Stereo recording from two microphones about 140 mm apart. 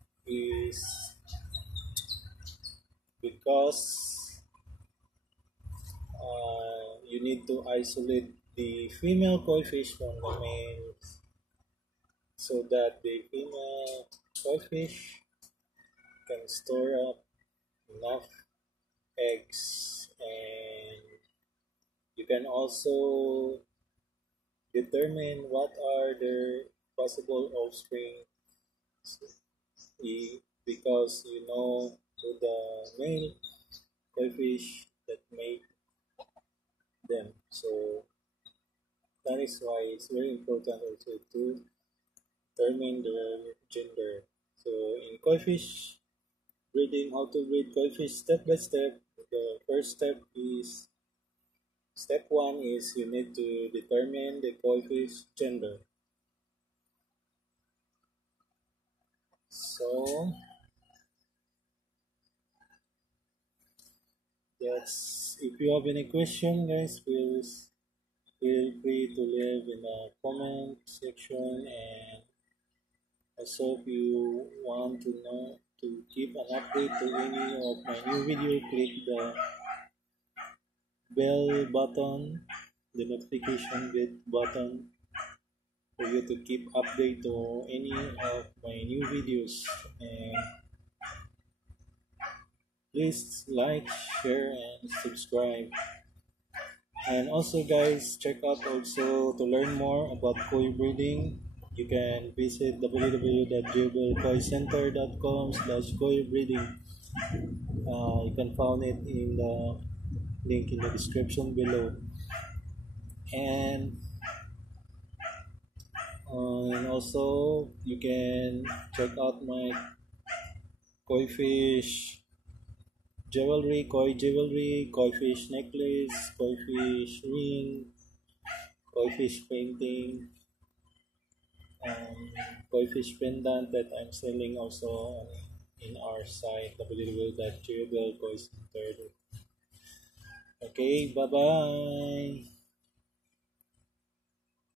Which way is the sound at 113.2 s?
50° right (ahead or behind).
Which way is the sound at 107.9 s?
45° right (ahead or behind).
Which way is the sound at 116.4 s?
45° right (ahead or behind).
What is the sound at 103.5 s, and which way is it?
Speech, 55° right (ahead or behind).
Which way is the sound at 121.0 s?
55° right (ahead or behind).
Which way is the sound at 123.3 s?
55° right (ahead or behind).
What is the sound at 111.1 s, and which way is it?
Speech, 55° right (ahead or behind).